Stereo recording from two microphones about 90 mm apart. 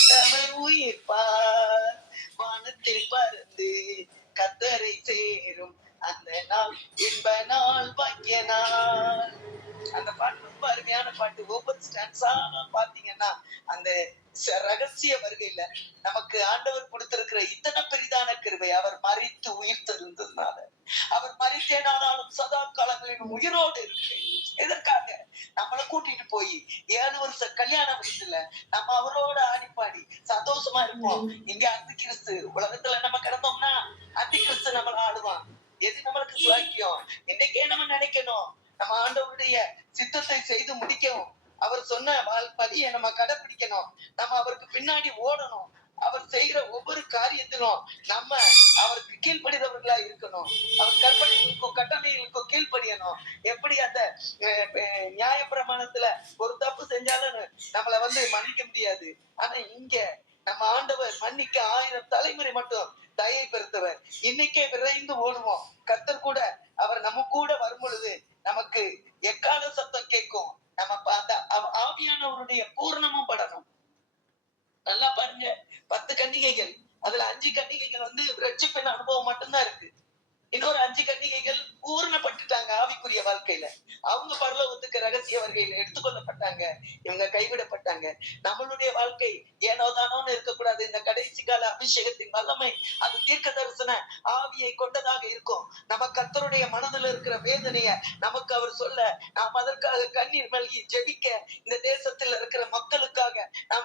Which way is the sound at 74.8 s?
60° left (ahead or behind).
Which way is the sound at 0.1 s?
50° left (ahead or behind).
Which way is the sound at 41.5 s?
55° left (ahead or behind).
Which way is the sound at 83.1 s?
55° left (ahead or behind).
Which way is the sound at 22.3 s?
55° left (ahead or behind).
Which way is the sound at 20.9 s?
50° left (ahead or behind).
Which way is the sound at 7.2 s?
50° left (ahead or behind).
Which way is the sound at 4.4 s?
55° left (ahead or behind).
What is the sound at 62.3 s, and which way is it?
Music, 50° left (ahead or behind).